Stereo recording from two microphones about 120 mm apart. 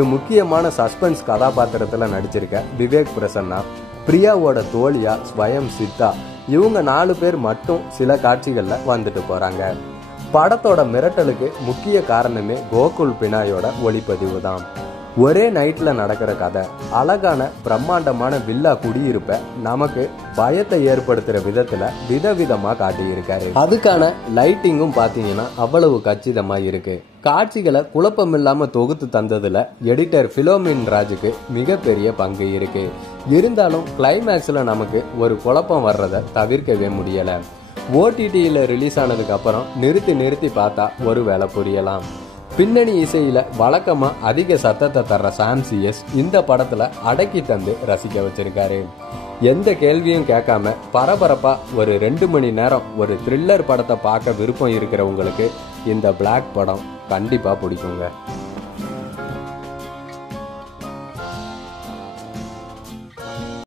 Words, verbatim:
முக்கியமான சஸ்பென்ஸ் கதாபாத்திரத்துல நடிச்சிருக்க விவேக் பிரசன்னா, பிரியாவோட தோழியா ஸ்வயம் சித்தா, இவங்க நாலு பேர் மட்டும் சில காட்சிகள்ல வந்துட்டு போறாங்க. படத்தோட மிரட்டலுக்கு முக்கிய காரணமே கோகுல் பினாயோட ஒளிப்பதிவு தான். ஒரே நைட்ல நடக்கிற கதை, அழகான பிரம்மாண்டமான வில்லா குடியிருப்ப நமக்கு பயத்தை ஏற்படுத்துற விதத்துல விதவிதமா காட்டியிருக்காரு. அதுக்கான லைட்டிங்கும் பாத்தீங்கன்னா அவ்வளவு கச்சிதமா இருக்கு. காட்சிகளை குழப்பம் இல்லாம தொகுத்து தந்ததுல எடிட்டர் பிலோமின் ராஜுக்கு மிகப்பெரிய பங்கு இருக்கு. இருந்தாலும் கிளைமேக்ஸ்ல நமக்கு ஒரு குழப்பம் வர்றத தவிர்க்கவே முடியல. ஓடிடியில ரிலீஸ் ஆனதுக்கு அப்புறம் நிறுத்தி நிறுத்தி பார்த்தா ஒரு வேளை புரியலாம். பின்னணி இசையில வழக்கமா அதிக சத்தத்தை தர்ற சாம் சிஎஸ் இந்த படத்துல அடக்கி தந்து ரசிக்க வச்சிருக்காரு. எந்த கேள்வியும் கேட்காம பரபரப்பா ஒரு ரெண்டு மணி நேரம் ஒரு த்ரில்லர் படத்தை பார்க்க விருப்பம் இருக்கிறவங்களுக்கு இந்த பிளாக் படம் கண்டிப்பா பிடிக்குங்க.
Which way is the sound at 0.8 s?
20° left (ahead or behind).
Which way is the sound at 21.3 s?
30° left (ahead or behind).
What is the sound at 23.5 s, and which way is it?
Speech, 45° left (ahead or behind).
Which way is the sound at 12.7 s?
Centre (ahead or behind).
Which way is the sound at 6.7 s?
25° left (ahead or behind).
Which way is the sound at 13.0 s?
25° left (ahead or behind).